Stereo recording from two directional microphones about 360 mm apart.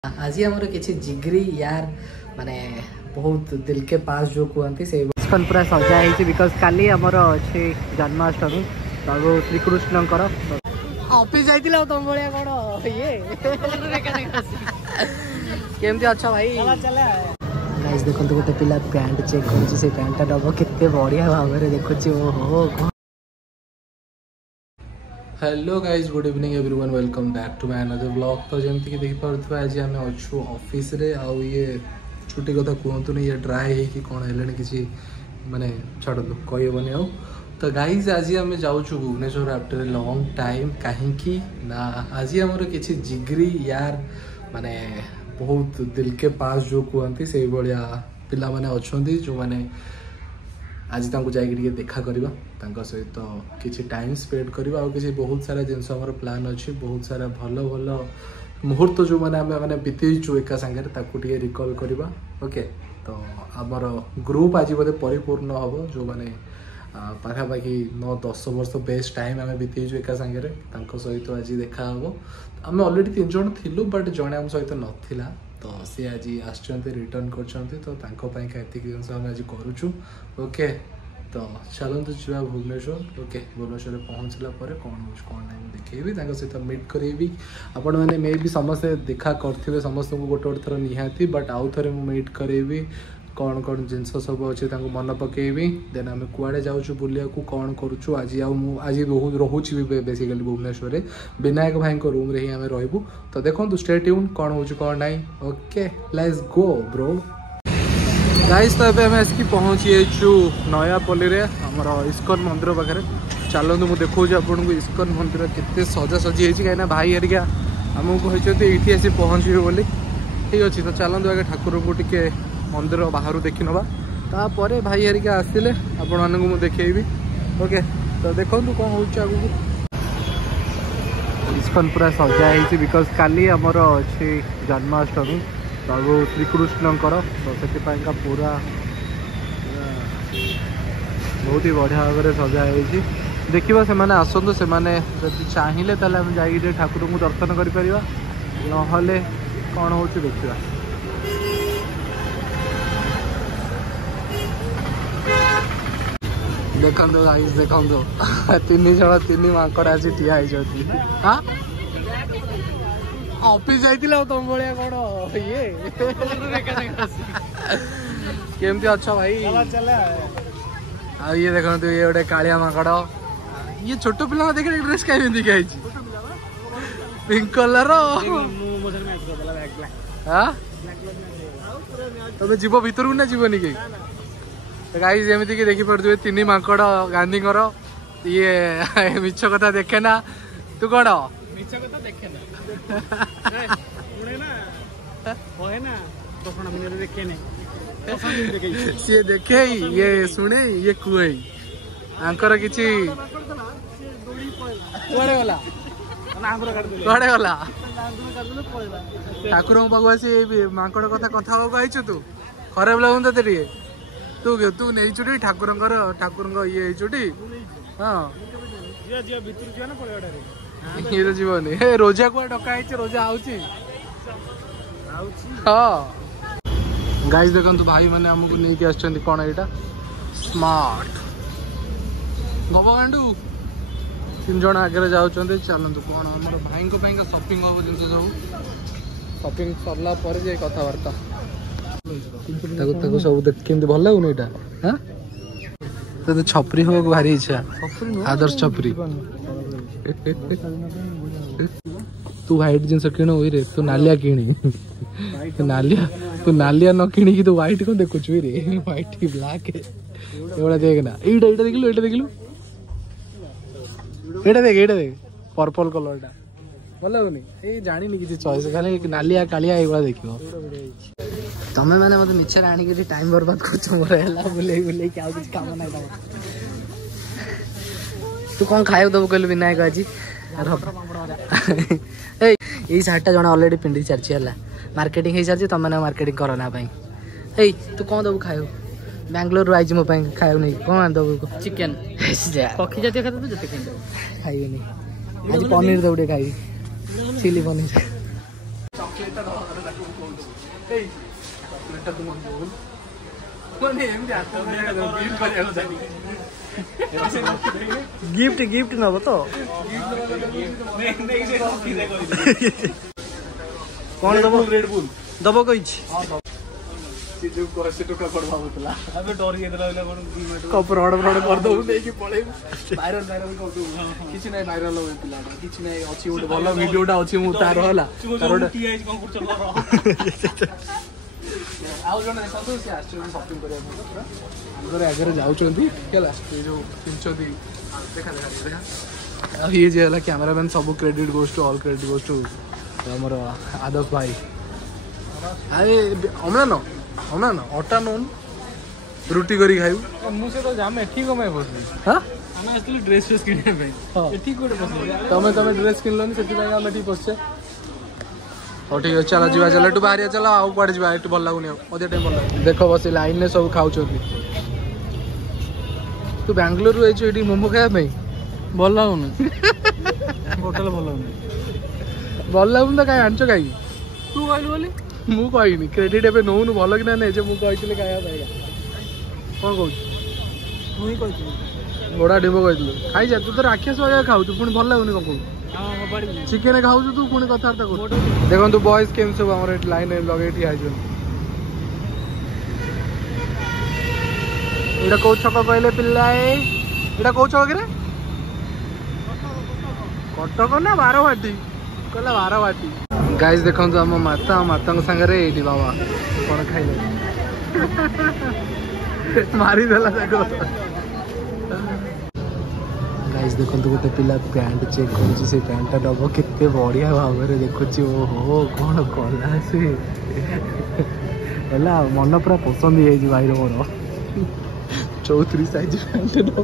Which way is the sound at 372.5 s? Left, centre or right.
Centre.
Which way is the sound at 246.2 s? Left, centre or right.
Centre.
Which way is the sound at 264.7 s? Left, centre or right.
Centre.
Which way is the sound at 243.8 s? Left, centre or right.
Right.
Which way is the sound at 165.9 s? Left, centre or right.
Centre.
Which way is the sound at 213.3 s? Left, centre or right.
Centre.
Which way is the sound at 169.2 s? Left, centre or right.
Left.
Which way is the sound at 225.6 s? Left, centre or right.
Centre.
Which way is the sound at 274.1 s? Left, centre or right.
Centre.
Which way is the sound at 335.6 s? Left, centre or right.
Left.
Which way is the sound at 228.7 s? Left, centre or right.
Centre.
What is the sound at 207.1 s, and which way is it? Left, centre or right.
Speech, centre.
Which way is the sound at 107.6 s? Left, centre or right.
Left.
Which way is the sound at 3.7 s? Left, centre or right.
Centre.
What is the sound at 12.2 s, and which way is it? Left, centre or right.
Speech, left.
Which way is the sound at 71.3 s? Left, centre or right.
Centre.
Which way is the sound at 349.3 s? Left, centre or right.
Centre.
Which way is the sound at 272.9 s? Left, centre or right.
Right.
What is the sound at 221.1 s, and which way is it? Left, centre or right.
Speech, centre.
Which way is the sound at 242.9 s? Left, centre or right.
Centre.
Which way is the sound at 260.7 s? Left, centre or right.
Centre.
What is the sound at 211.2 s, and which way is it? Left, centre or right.
Speech, centre.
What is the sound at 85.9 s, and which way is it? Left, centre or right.
Speech, centre.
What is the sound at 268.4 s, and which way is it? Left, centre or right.
Speech, centre.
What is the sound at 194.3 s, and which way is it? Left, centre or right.
Speech, left.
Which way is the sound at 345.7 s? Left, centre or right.
Right.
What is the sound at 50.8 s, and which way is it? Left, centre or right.
Speech, centre.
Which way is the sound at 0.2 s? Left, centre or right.
Centre.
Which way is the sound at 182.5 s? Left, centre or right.
Centre.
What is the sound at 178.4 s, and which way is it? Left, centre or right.
Speech, left.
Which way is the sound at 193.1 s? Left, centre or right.
Centre.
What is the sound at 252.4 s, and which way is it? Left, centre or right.
Speech, centre.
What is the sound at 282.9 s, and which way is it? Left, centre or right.
A man's voice, centre.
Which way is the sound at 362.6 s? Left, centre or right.
Centre.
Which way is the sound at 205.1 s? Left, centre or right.
Centre.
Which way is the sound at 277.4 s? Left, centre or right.
Centre.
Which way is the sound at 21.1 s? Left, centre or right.
Centre.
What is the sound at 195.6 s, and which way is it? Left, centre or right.
Speech, left.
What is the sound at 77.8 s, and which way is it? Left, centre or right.
Speech, centre.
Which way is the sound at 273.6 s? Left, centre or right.
Centre.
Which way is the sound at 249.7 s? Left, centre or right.
Centre.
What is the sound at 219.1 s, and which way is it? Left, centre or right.
Speech, centre.